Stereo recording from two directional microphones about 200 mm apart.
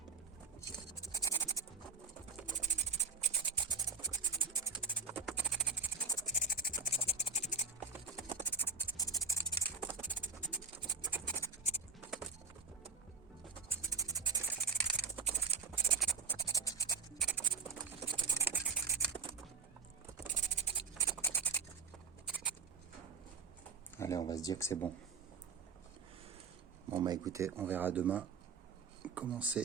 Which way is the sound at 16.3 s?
15° left (ahead or behind).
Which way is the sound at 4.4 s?
25° right (ahead or behind).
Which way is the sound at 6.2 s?
40° left (ahead or behind).